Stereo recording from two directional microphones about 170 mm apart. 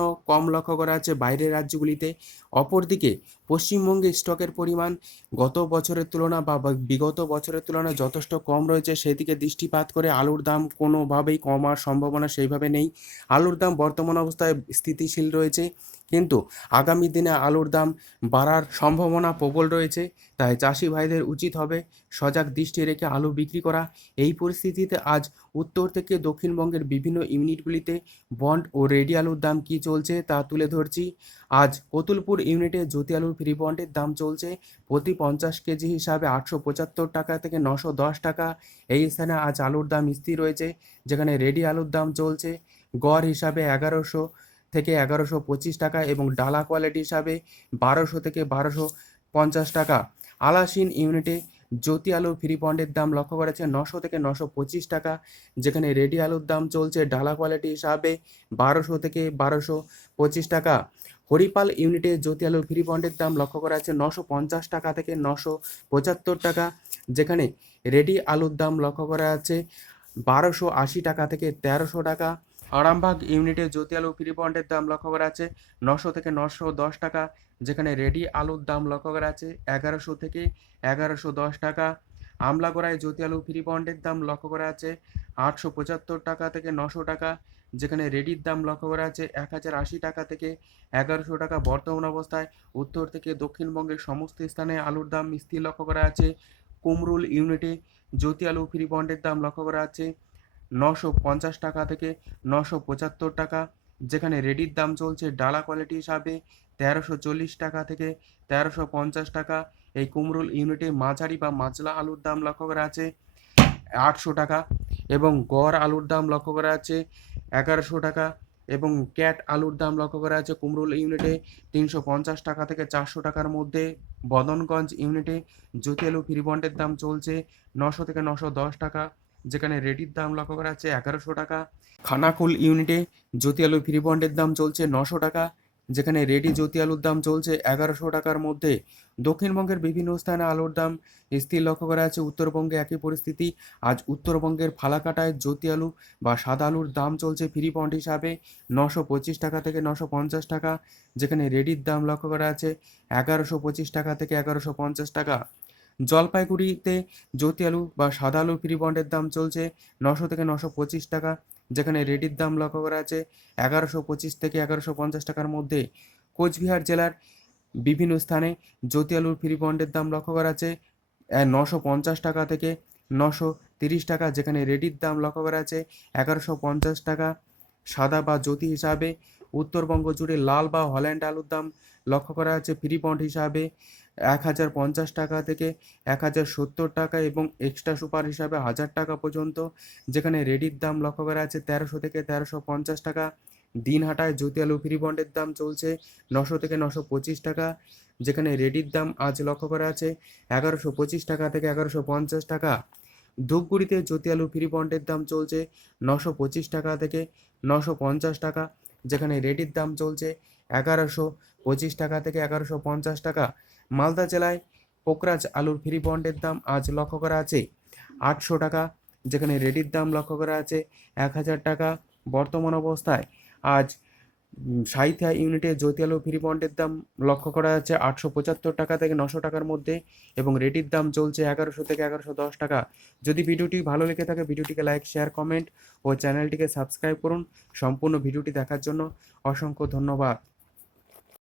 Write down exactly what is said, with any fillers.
কম লক্ষ্য করা যাচ্ছে বাইরের রাজ্যগুলিতে। অপরদিকে পশ্চিমবঙ্গে স্টকের পরিমাণ গত বছরের তুলনা বা বিগত বছরের তুলনায় যথেষ্ট কম রয়েছে, সেদিকে দৃষ্টিপাত করে আলুর দাম কোনোভাবেই কমার সম্ভাবনা সেইভাবে নেই। আলুর দাম বর্তমান অবস্থায় স্থিতিশীল রয়েছে, কিন্তু আগামী দিনে আলুর দাম বাড়ার সম্ভাবনা প্রবল রয়েছে। তাই চাষি ভাইদের উচিত হবে সজাগ দৃষ্টি রেখে আলু বিক্রি করা। এই পরিস্থিতিতে আজ উত্তর থেকে দক্ষিণবঙ্গের বিভিন্ন ইউনিটগুলিতে বন্ড ও রেডি আলুর দাম কী চলছে তা তুলে ধরছি। আজ কতুলপুর ইউনিটে জ্যোতি আলুর ফ্রি বন্ডের দাম চলছে প্রতি পঞ্চাশ কেজি হিসাবে আটশো পঁচাত্তর টাকা থেকে নশো দশ টাকা। এই স্থানে আজ আলুর দাম স্থির রয়েছে, যেখানে রেডি আলুর দাম চলছে গড় হিসাবে এগারোশো থেকে এগারোশো পঁচিশ টাকা এবং ডালা কোয়ালিটি হিসাবে বারোশো থেকে বারোশো পঞ্চাশ টাকা। আলাসিন ইউনিটে জ্যোতি আলুর ফ্রি বন্ডের দাম লক্ষ্য করেছে নশো থেকে নশো পঁচিশ টাকা, যেখানে রেডি আলুর দাম চলছে ডালা কোয়ালিটি হিসাবে বারোশো থেকে বারোশো পঁচিশ টাকা। হরিপাল ইউনিটে জ্যোতি আলুর ফ্রি বন্ডের দাম লক্ষ্য করা যাচ্ছে নশো পঞ্চাশ টাকা থেকে নশো পঁচাত্তর টাকা, যেখানে রেডি আলুর দাম লক্ষ্য করা যাচ্ছে বারোশো আশি টাকা থেকে তেরোশো টাকা। আরামবাগ ইউনিটে জ্যোতি আলু ফ্রি বন্ডের দাম লক্ষ্য করা আছে নশো থেকে নশো দশ টাকা, যেখানে রেডি আলুর দাম লক্ষ্য করা আছে এগারোশো থেকে এগারোশো দশ টাকা। আমলাগড়ায় জ্যোতি আলু ফ্রি বন্ডের দাম লক্ষ্য করা আছে আটশো পঁচাত্তর টাকা থেকে নশো টাকা, যেখানে রেডির দাম লক্ষ্য করা আছে এক হাজার আশি টাকা থেকে এগারোশো টাকা। বর্তমান অবস্থায় উত্তর থেকে দক্ষিণবঙ্গের সমস্ত স্থানে আলুর দাম স্থির লক্ষ্য করা আছে। কুমরুল ইউনিটে জ্যোতি আলু ফ্রি বন্ডের দাম লক্ষ্য করা আছে নশো পঞ্চাশ টাকা থেকে নশো পঁচাত্তর টাকা, যেখানে রেডির দাম চলছে ডালা কোয়ালিটি হিসাবে তেরোশো চল্লিশ টাকা থেকে তেরোশো পঞ্চাশ টাকা। এই কুমরুল ইউনিটে মাঝারি বা মাঝলা আলুর দাম লক্ষ্য করা আছে আটশো টাকা এবং গড় আলুর দাম লক্ষ্য করা আছে এগারোশো টাকা এবং ক্যাট আলুর দাম লক্ষ্য করা আছে কুমরুল ইউনিটে তিনশো পঞ্চাশ টাকা থেকে চারশো টাকার মধ্যে। বদনগঞ্জ ইউনিটে জ্যোতি আলু ফ্রি বন্ডের দাম চলছে নশো থেকে নশো দশ টাকা, যেখানে রেডির দাম লক্ষ্য করা আছে এগারোশো টাকা। খানাকুল ইউনিটে জ্যোতি আলু ফ্রি বন্ডের দাম চলছে নশো টাকা, যেখানে রেডি জ্যোতি আলুর দাম চলছে এগারোশো টাকার মধ্যে। দক্ষিণবঙ্গের বিভিন্ন স্থানে আলুর দাম স্থির লক্ষ্য করা আছে। উত্তরবঙ্গে একই পরিস্থিতি। আজ উত্তরবঙ্গের ফালাকাটায় জ্যোতি আলু বা সাদা আলুর দাম চলছে ফ্রি বন্ড হিসাবে নশো পঁচিশ টাকা থেকে নশো পঞ্চাশ টাকা, যেখানে রেডির দাম লক্ষ্য করা আছে এগারোশো পঁচিশ টাকা থেকে এগারোশো পঞ্চাশ টাকা। জলপাইগুড়িতে জ্যোতি আলু বা সাদা আলু ফ্রি বন্ডের দাম চলছে নশো থেকে নশো পঁচিশ টাকা, যেখানে রেডির দাম লক্ষ্য করা আছে এগারোশো পঁচিশ থেকে এগারোশো পঞ্চাশ টাকার মধ্যে। কোচবিহার জেলার বিভিন্ন স্থানে জ্যোতি আলুর ফ্রি বন্ডের দাম লক্ষ্য করা আছে নশো পঞ্চাশ টাকা থেকে নশো তিরিশ টাকা, যেখানে রেডির দাম লক্ষ্য করা আছে এগারোশো পঞ্চাশ টাকা। সাদা বা জ্যোতি হিসাবে উত্তরবঙ্গ জুড়ে লাল বা হল্যান্ড আলুর দাম লক্ষ্য করা আছে ফ্রি বন্ড হিসাবে এক হাজার পঞ্চাশ টাকা থেকে এক হাজার সত্তর টাকা এবং এক্সট্রা সুপার হিসাবে হাজার টাকা পর্যন্ত, যেখানে রেডির দাম লক্ষ্য করা আছে তেরোশো থেকে তেরোশো পঞ্চাশ টাকা। দিনহাটায় জ্যোতি আলু ফ্রি বন্ডের দাম চলছে নশো থেকে নশো পঁচিশ টাকা, যেখানে রেডির দাম আজ লক্ষ্য করা আছে এগারোশো পঁচিশ টাকা থেকে এগারোশো পঞ্চাশ টাকা। ধূপগুড়িতে জ্যোতি আলু ফ্রি বন্ডের দাম চলছে নশো পঁচিশ টাকা থেকে নশো পঞ্চাশ টাকা, যেখানে রেডির দাম চলছে এগারোশো পঁচিশ টাকা থেকে এগারোশো পঞ্চাশ টাকা। মালদা জেলায় পোকরাজ আলুর ফ্রি বন্ডের দাম আজ লক্ষ্য করা আছে আটশো টাকা, যেখানে রেডির দাম লক্ষ্য করা আছে এক হাজার টাকা। বর্তমান অবস্থায় আজ সাঁইথিয়া ইউনিটে জ্যোতি আলু ফ্রি বন্ডের দাম লক্ষ্য করা যাচ্ছে আটশো পঁচাত্তর টাকা থেকে নশো টাকার মধ্যে এবং রেডির দাম চলছে এগারোশো থেকে এগারোশো দশ টাকা। যদি ভিডিওটি ভালো লেগে থাকে ভিডিওটিকে লাইক, শেয়ার, কমেন্ট ও চ্যানেলটিকে সাবস্ক্রাইব করুন। সম্পূর্ণ ভিডিওটি দেখার জন্য অসংখ্য ধন্যবাদ।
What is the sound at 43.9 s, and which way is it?
Speech, 20° left (ahead or behind).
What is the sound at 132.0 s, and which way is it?
Speech, 20° left (ahead or behind).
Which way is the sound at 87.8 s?
10° left (ahead or behind).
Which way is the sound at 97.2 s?
10° left (ahead or behind).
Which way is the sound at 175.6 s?
20° left (ahead or behind).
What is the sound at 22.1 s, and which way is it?
Speech, 20° left (ahead or behind).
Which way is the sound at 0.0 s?
20° left (ahead or behind).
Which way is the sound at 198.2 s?
20° left (ahead or behind).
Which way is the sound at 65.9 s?
20° left (ahead or behind).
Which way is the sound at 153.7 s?
20° left (ahead or behind).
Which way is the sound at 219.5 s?
15° left (ahead or behind).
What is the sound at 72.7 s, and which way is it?
Speech, 5° left (ahead or behind).